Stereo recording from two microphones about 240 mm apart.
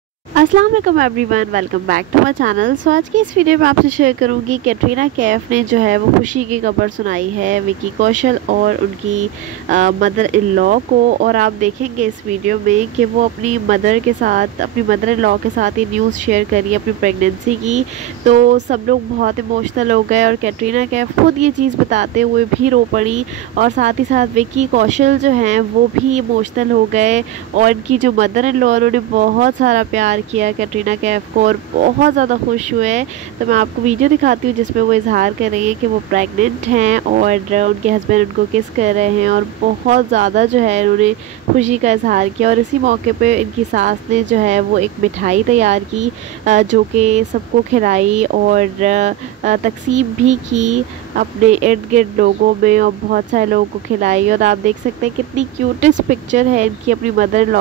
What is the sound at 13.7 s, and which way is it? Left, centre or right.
Speech, right.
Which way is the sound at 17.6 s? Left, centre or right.
Right.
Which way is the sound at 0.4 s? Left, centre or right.
Right.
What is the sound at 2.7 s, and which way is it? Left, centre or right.
Speech, right.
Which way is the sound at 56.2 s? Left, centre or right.
Right.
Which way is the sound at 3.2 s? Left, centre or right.
Right.